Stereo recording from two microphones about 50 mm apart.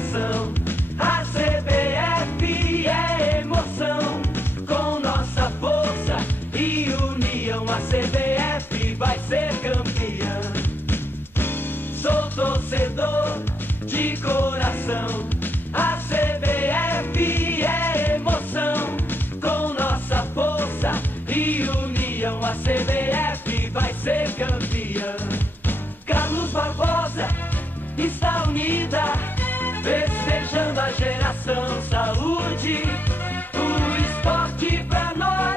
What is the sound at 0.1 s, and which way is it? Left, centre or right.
Music, left.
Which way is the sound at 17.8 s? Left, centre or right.
Left.